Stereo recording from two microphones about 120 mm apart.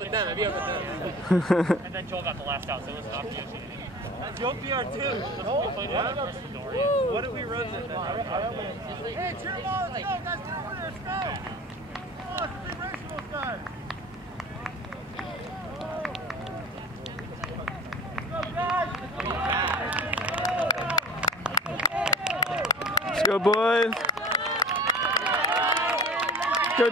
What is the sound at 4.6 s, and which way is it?
Speech, 40° right (ahead or behind).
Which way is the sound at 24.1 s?
30° left (ahead or behind).